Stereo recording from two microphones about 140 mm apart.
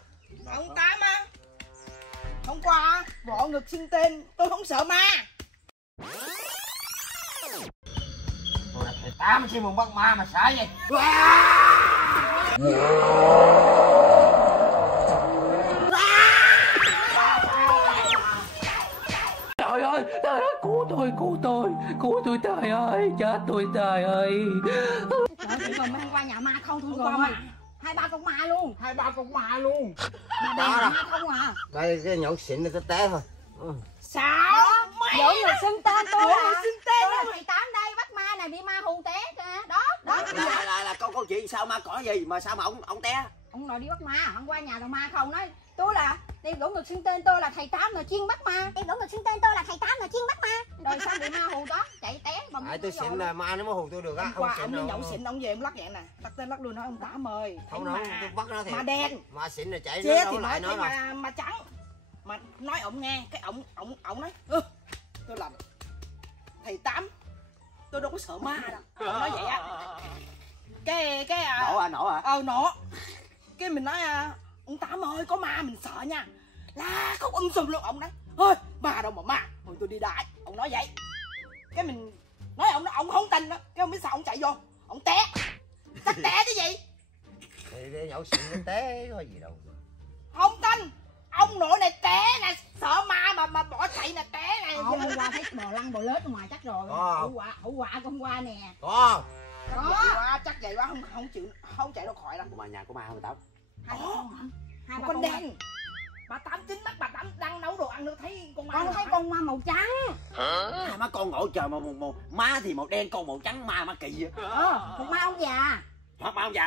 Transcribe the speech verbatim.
Ông Tám á, hôm qua võ ngực xin tên, tôi không sợ ma. Tôi là thầy Tám chứ muốn bắt ma mà sợ vậy. Trời ơi, trời ơi, cứu tôi, cứu tôi, cứu tôi trời ơi, chết tôi trời ơi. Trời ơi, còn hôm qua nhà ma không thôi rồi. Hai ba con ma luôn, hai ba con ma luôn. Mà đây là ma không à. Đây cái nhậu xịn này té thôi. Ừ. Sao? Dỗ người xưng tên tôi hả? Xưng tên tôi là thầy Tám đây, bắt ma này bị ma hù té kìa. Đó, đó. Là, là, là, là câu câu chuyện sao ma cỏ gì mà sao mà ông ông té? Ông nội đi bắt ma, hôm qua nhà thằng ma không nói tôi là đi gỗ ngực xưng tên tôi là thầy Tám là chuyên bắt ma. Đi gỗ ngực xưng tên tôi là thầy Tám là chuyên bắt ma. Rồi sao bị ma hù đó, chạy té mà. Tại tôi xịn là ma nó mới hù tôi được á. Hôm qua ông đi nhậu xịn ông về ông lắc vậy nè, lắc tên lắc đuôi nói ông Tám ơi. Không đâu, tôi bắt nó thì ma đen. Ma xịn là chạy nó đâu lại nữa rồi. Ma ma trắng. Mà nói ổng nghe, cái ổng ổng ổng nói ừ, tôi làm thầy Tám tôi đâu có sợ ma đâu. Ổng nói vậy á. Cái cái nổ à nổ à. Ờ nổ. Cái mình nói ông Tám ơi có ma mình sợ nha. Là khóc um sùm luôn. Ông nói ơi ma đâu mà ma, hồi tôi đi đại. Ông nói vậy. Cái mình nói ông ông không tin đó. Cái ông biết sao ông chạy vô ông té. Chắc té cái gì thì nhậu xịn té có gì đâu. Không tin. Ông nội này té nè, sợ ma mà mà bỏ chạy nè, té nè. Hôm qua thấy bò lăn bò lết ngoài chắc rồi. Hậu quả hậu quả hôm qua nè. Có. Có. Quá, chắc vậy quá không không chịu không chạy đâu khỏi đâu. Mà nhà của ma không Tám? Hai con hả? Hai con, con đen. Bà Tám chính mắt bà Tám đang nấu đồ ăn được thấy con ma. Con thấy con ma màu trắng. Hả? Hai má con ngộ trời mà màu, màu ma thì màu đen, con màu trắng ma ma kỳ vậy. Ờ, con ma ông già. Hả, ma ông già?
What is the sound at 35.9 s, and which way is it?
Speech, centre (ahead or behind).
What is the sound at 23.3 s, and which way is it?
Speech, centre (ahead or behind).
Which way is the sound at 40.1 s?
Centre (ahead or behind).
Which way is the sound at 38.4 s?
20° left (ahead or behind).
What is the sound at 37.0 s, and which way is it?
Speech, 20° left (ahead or behind).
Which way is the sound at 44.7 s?
30° left (ahead or behind).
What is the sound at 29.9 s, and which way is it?
Speech, centre (ahead or behind).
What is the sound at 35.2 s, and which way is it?
Speech, 20° left (ahead or behind).